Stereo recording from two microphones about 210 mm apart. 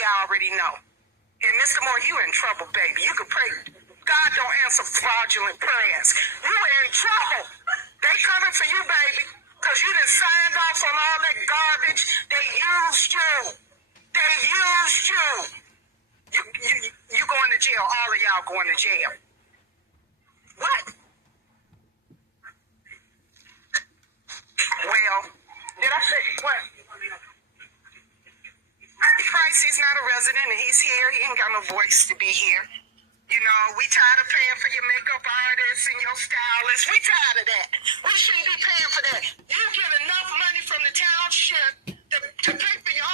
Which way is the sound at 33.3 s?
55° right (ahead or behind).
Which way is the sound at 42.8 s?
10° right (ahead or behind).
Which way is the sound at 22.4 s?
10° right (ahead or behind).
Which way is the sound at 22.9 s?
10° right (ahead or behind).